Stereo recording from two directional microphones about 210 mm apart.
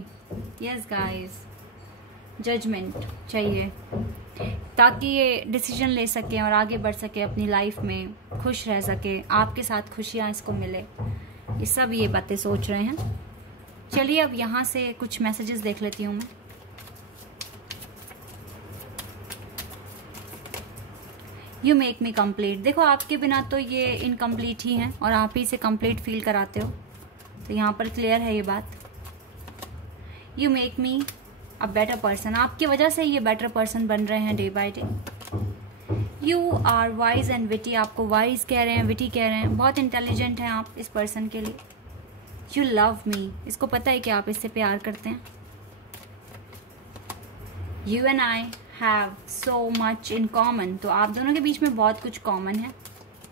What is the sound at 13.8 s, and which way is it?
A woman's voice, 50° right (ahead or behind).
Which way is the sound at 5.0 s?
50° right (ahead or behind).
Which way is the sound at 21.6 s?
50° right (ahead or behind).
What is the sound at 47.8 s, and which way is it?
A woman's voice, 50° right (ahead or behind).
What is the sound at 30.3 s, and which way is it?
A woman's voice, 50° right (ahead or behind).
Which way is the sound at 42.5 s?
50° right (ahead or behind).